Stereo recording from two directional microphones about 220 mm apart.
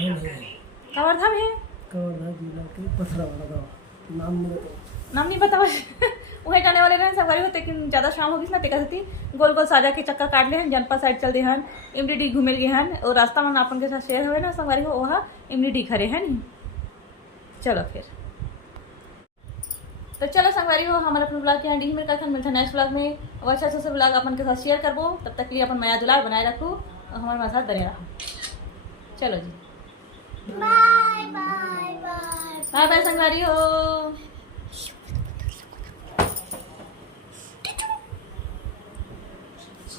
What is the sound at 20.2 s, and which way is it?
A woman's voice, 15° left (ahead or behind).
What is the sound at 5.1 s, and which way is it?
A woman's voice, 15° left (ahead or behind).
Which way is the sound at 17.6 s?
10° left (ahead or behind).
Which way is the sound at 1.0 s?
10° left (ahead or behind).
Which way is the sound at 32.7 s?
15° left (ahead or behind).